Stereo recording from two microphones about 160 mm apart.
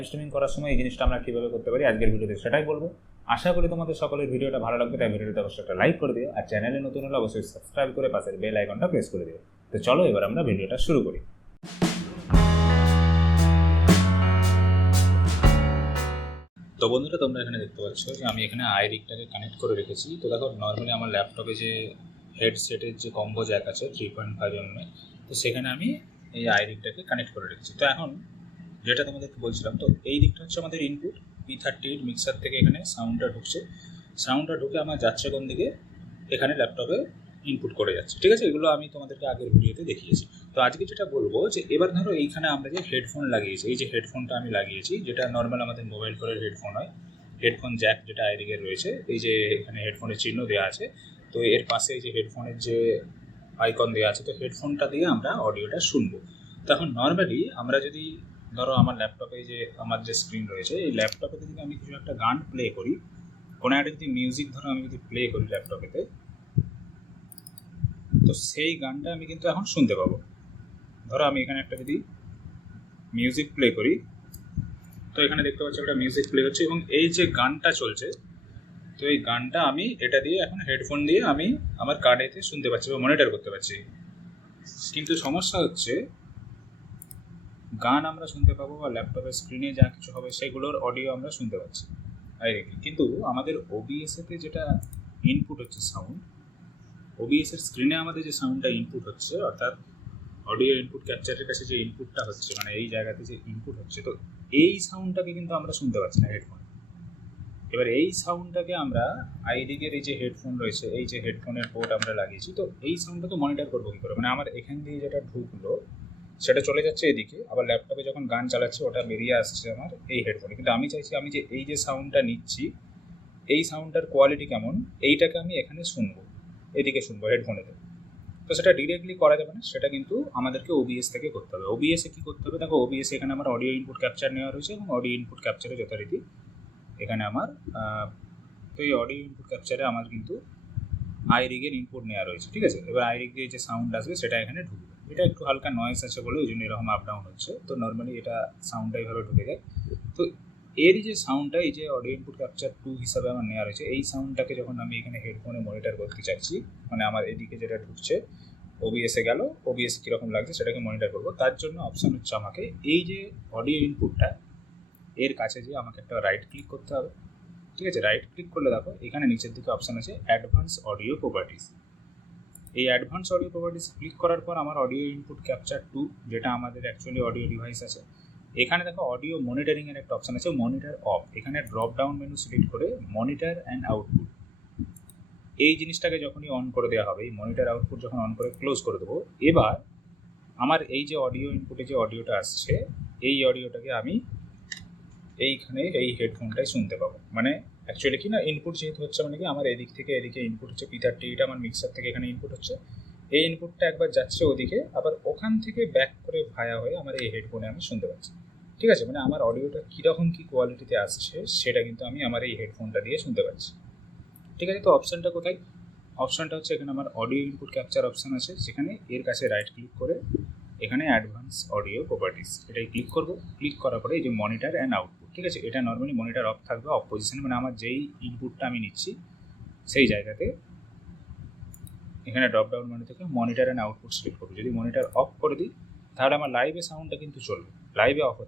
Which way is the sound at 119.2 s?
Centre (ahead or behind).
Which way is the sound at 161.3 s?
10° right (ahead or behind).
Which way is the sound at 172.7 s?
5° right (ahead or behind).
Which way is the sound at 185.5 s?
10° right (ahead or behind).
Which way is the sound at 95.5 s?
5° right (ahead or behind).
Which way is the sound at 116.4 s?
Centre (ahead or behind).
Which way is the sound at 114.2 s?
5° left (ahead or behind).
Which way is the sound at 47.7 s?
Centre (ahead or behind).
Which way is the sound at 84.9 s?
Centre (ahead or behind).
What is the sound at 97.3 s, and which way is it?
Speech, 10° right (ahead or behind).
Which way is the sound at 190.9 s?
5° right (ahead or behind).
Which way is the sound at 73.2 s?
5° right (ahead or behind).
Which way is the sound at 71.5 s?
5° right (ahead or behind).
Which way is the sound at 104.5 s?
15° right (ahead or behind).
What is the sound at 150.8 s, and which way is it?
Speech, 5° right (ahead or behind).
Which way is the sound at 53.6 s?
10° left (ahead or behind).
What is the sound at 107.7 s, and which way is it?
A man's voice, 10° right (ahead or behind).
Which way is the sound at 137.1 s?
Centre (ahead or behind).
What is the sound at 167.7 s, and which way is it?
A man's voice, 10° right (ahead or behind).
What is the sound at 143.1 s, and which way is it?
Speech, 5° right (ahead or behind).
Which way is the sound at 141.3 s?
10° right (ahead or behind).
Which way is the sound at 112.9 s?
10° right (ahead or behind).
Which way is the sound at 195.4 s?
5° right (ahead or behind).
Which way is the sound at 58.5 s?
5° right (ahead or behind).